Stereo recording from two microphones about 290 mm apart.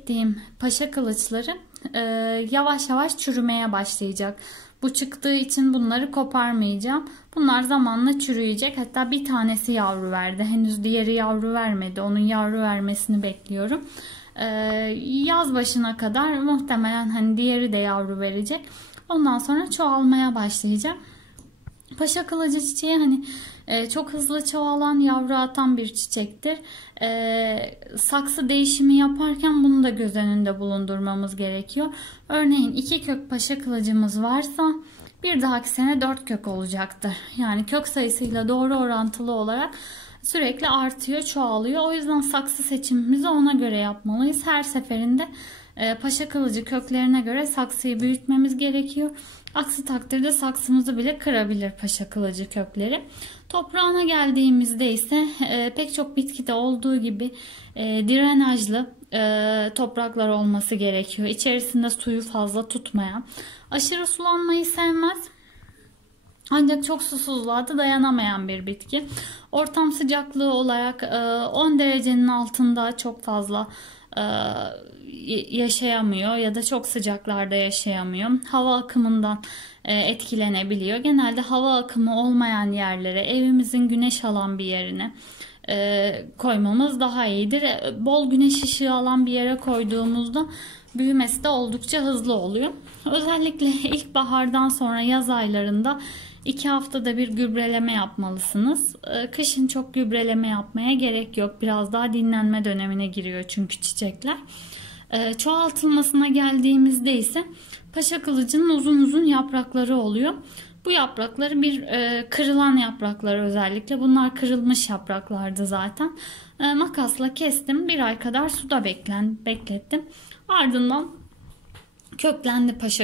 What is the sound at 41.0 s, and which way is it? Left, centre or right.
A woman's voice, centre.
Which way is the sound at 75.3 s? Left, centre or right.
Centre.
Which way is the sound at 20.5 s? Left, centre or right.
Centre.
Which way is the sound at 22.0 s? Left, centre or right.
Centre.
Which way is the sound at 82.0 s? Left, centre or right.
Centre.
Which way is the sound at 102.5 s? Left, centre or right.
Centre.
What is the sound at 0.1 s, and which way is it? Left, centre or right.
Speech, centre.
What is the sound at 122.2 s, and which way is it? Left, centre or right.
A woman's voice, right.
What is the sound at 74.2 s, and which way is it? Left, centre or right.
Burping, centre.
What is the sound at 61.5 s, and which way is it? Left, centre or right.
Speech, centre.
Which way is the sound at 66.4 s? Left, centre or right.
Centre.